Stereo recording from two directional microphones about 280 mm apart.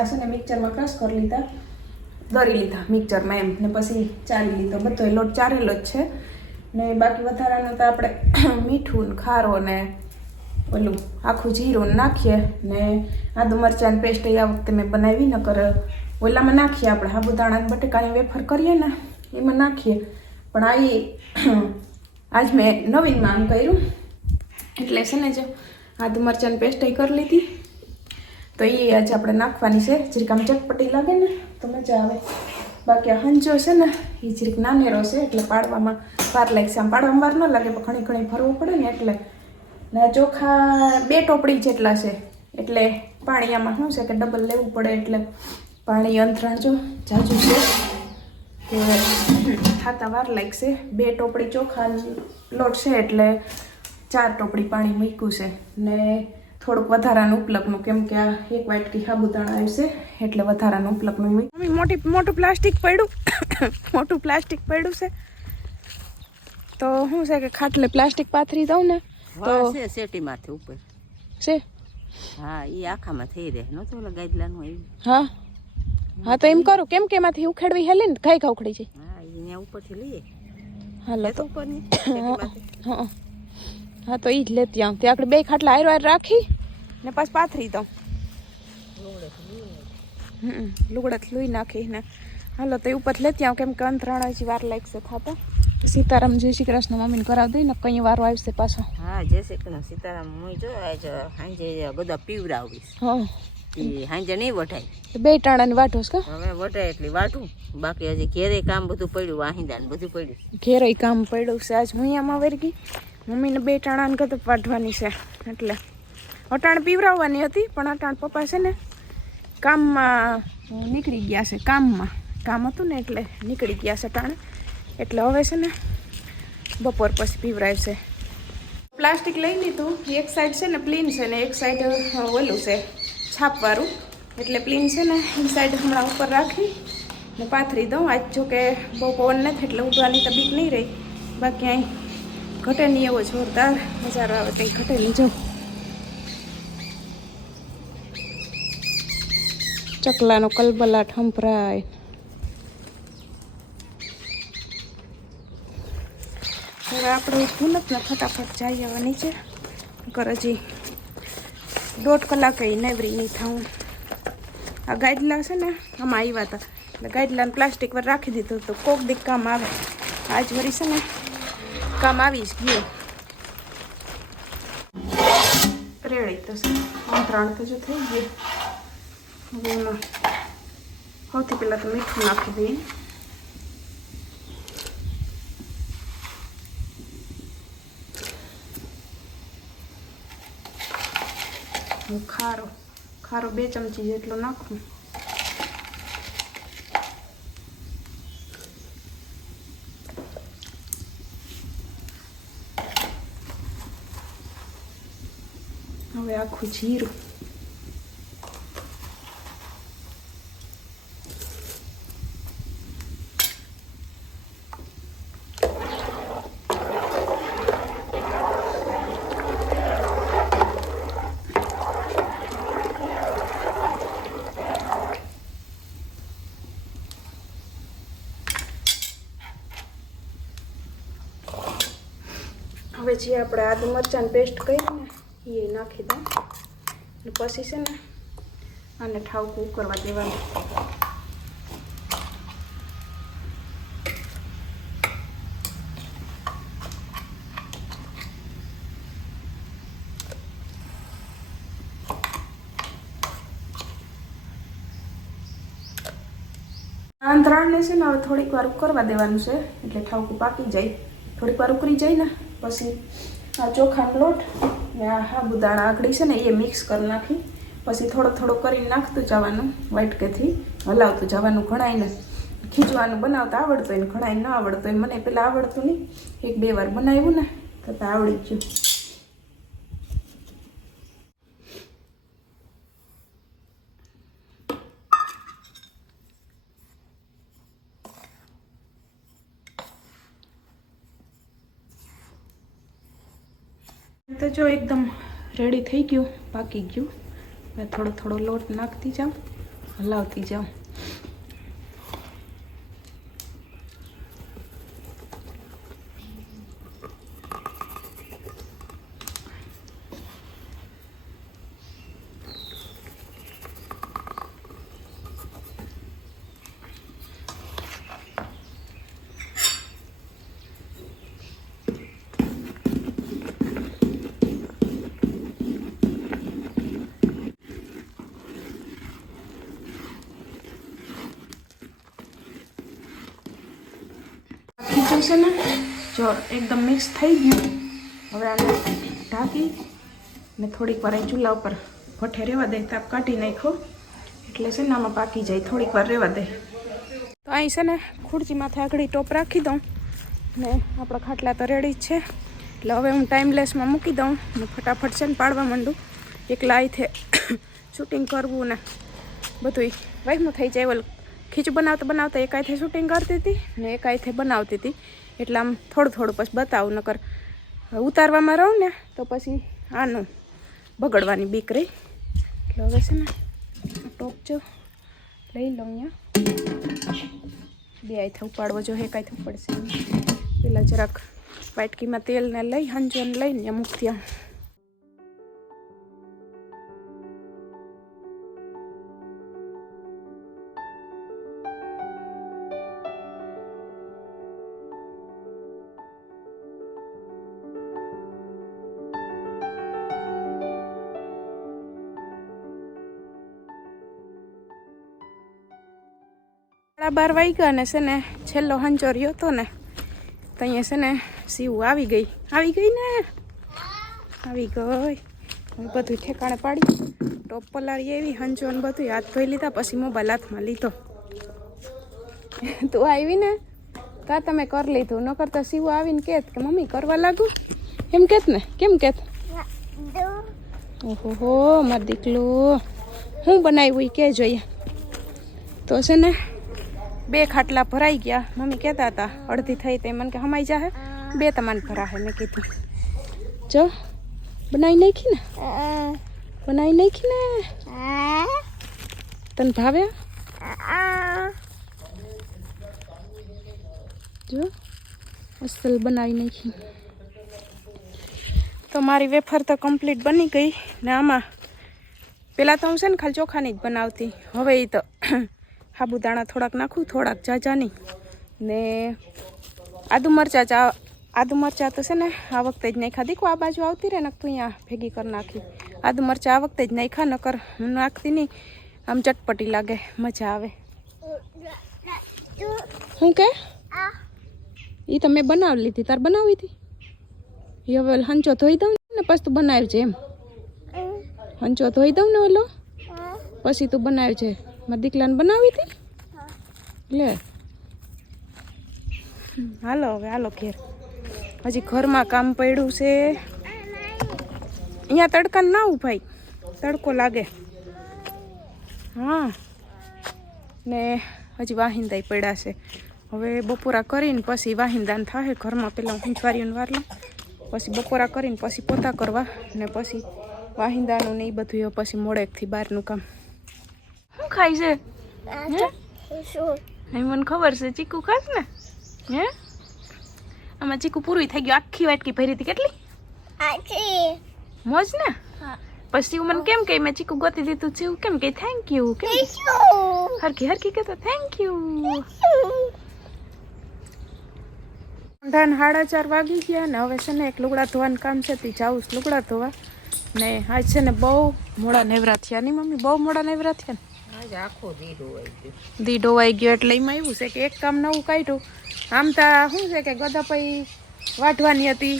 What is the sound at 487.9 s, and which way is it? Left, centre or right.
Speech, centre.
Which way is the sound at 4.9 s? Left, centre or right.
Centre.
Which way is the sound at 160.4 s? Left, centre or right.
Centre.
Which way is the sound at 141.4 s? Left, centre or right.
Centre.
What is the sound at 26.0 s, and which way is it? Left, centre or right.
A woman's voice, centre.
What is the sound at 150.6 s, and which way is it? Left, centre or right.
Speech, centre.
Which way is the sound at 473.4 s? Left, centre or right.
Centre.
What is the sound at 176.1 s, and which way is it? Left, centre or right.
Speech, centre.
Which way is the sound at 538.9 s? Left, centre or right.
Centre.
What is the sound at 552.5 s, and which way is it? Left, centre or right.
A child's voice, centre.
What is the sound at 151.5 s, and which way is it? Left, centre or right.
A woman's voice, centre.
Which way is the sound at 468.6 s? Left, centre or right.
Centre.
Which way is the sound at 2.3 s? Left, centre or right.
Centre.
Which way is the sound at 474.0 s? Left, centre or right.
Centre.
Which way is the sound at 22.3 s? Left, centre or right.
Centre.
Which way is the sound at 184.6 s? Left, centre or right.
Centre.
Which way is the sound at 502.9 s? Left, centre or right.
Centre.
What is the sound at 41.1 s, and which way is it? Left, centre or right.
A woman's voice, centre.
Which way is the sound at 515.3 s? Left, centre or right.
Centre.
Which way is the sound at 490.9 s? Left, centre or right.
Centre.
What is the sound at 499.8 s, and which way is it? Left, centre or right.
Speech, centre.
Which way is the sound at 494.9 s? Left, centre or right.
Centre.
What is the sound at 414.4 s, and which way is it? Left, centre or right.
Speech, centre.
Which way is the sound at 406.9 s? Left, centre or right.
Centre.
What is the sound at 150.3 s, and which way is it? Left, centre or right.
A woman's voice, centre.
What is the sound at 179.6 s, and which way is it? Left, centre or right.
Dishes, centre.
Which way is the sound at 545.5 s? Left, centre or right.
Centre.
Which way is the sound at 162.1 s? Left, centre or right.
Centre.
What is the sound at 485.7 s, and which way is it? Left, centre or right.
Speech, centre.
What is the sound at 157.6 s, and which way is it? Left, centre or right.
Speech, centre.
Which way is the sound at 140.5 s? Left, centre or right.
Centre.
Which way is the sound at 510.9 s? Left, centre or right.
Centre.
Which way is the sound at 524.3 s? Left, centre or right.
Centre.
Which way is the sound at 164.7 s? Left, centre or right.
Centre.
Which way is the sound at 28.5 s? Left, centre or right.
Centre.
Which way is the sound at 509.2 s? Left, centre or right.
Centre.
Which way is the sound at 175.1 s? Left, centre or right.
Centre.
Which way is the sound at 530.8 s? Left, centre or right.
Centre.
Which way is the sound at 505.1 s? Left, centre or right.
Centre.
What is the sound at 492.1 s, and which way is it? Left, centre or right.
A woman's voice, centre.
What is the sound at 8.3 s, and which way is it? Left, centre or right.
A woman's voice, centre.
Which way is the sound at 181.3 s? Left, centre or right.
Centre.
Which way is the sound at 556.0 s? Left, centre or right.
Centre.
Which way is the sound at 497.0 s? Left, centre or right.
Centre.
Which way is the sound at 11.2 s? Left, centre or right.
Centre.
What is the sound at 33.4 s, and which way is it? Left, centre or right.
A woman's voice, centre.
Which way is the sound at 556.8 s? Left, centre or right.
Right.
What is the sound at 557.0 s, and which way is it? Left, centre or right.
A child's voice, centre.